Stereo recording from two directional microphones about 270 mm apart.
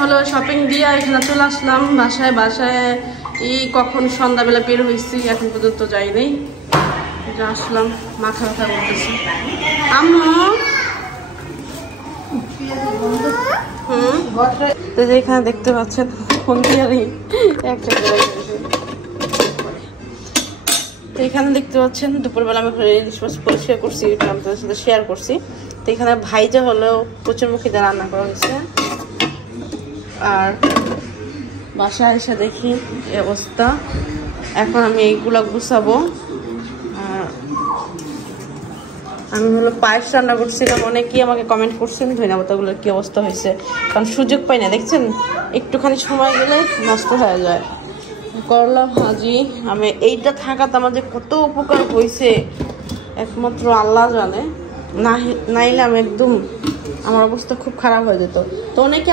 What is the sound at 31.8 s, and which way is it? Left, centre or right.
A woman's voice, centre.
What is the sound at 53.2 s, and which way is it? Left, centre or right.
A woman's voice, centre.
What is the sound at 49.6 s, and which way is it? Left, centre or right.
A woman's voice, centre.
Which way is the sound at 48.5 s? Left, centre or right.
Centre.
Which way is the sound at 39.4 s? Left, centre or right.
Centre.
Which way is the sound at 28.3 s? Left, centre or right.
Centre.